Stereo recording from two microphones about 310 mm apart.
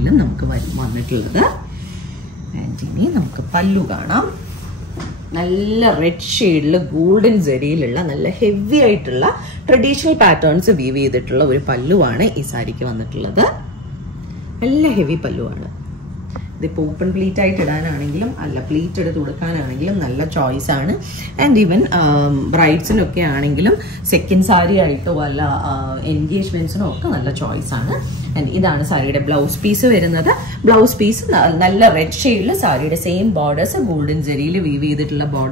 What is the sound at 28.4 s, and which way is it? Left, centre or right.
A woman's voice, centre.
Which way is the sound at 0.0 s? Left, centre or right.
Right.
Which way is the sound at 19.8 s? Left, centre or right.
Right.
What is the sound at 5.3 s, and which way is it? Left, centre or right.
Speech, centre.